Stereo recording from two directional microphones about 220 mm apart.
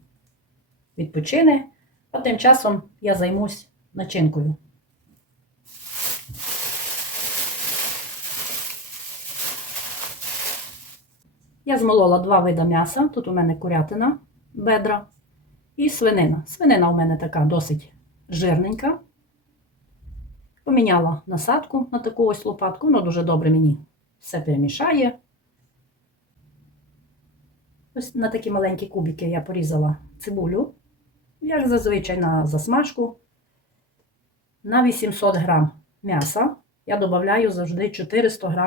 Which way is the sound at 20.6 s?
40° left (ahead or behind).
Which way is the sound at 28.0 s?
45° left (ahead or behind).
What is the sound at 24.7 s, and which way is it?
Speech, 40° left (ahead or behind).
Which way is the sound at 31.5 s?
45° left (ahead or behind).